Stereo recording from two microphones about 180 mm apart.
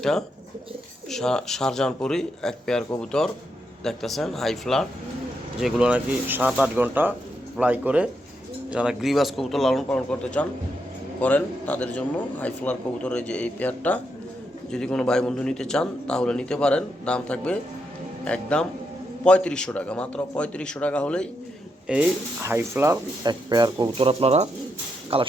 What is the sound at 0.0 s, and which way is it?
A man's voice, 5° left (ahead or behind).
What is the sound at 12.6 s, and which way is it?
A man's voice, 5° left (ahead or behind).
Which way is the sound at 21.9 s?
5° right (ahead or behind).